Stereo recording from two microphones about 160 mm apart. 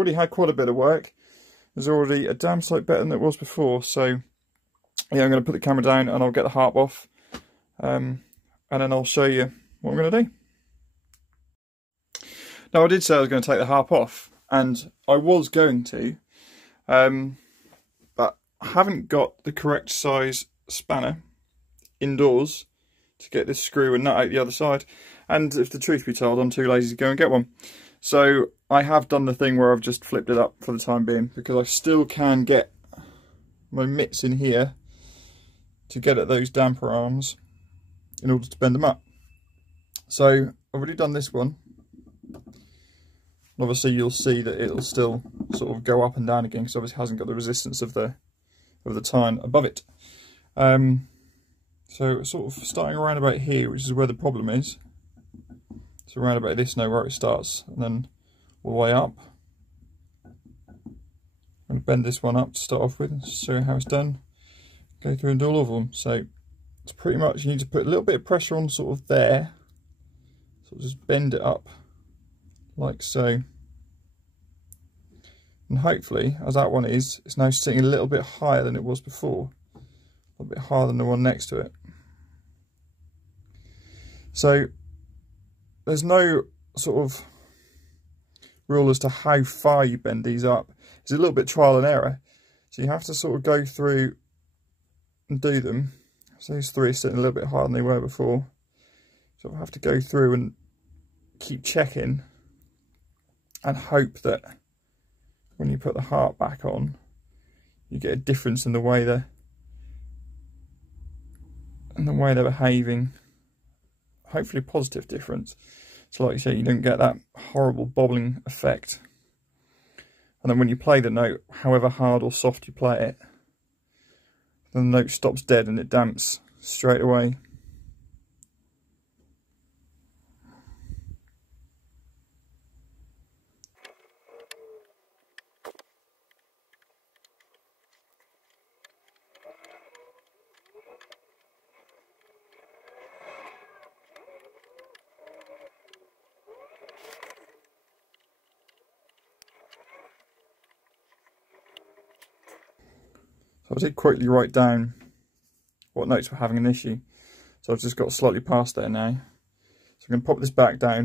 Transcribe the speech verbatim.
already had quite a bit of work. There's already a damn sight better than there was before. So yeah, I'm going to put the camera down and I'll get the harp off, um, and then I'll show you what I'm going to do. Now, I did say I was going to take the harp off, and I was going to, um, but I haven't got the correct size spanner indoors to get this screw and nut out the other side. And if the truth be told, I'm too lazy to go and get one. So I have done the thing where I've just flipped it up for the time being, because I still can get my mitts in here to get at those damper arms in order to bend them up. So I've already done this one. Obviously you'll see that it'll still sort of go up and down again, because obviously it hasn't got the resistance of the of the tine above it. Um, so sort of starting around about here, which is where the problem is. So around about this now where it starts, and then all the way up. I'm going to bend this one up to start off with, and show you how it's done. Go through and do all of them. So it's pretty much, you need to put a little bit of pressure on sort of there. So just bend it up like so. And hopefully, as that one is, it's now sitting a little bit higher than it was before. A little bit higher than the one next to it. So there's no sort of rule as to how far you bend these up. It's a little bit trial and error. So you have to sort of go through and do them. So these three are sitting a little bit higher than they were before. So I have to go through and keep checking and hope that when you put the harp back on, you get a difference in the way they're and the way they're behaving. Hopefully a positive difference. So like you say, you don't get that horrible bobbling effect. And then when you play the note, however hard or soft you play it, then the note stops dead and it damps straight away. I did quickly write down what notes were having an issue, so I've just got slightly past there now. So I'm going to pop this back down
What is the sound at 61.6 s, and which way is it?
Speech, 35° right (ahead or behind).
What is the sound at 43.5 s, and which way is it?
Speech, 30° right (ahead or behind).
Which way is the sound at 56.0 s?
30° right (ahead or behind).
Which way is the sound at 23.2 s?
10° right (ahead or behind).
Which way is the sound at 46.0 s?
25° right (ahead or behind).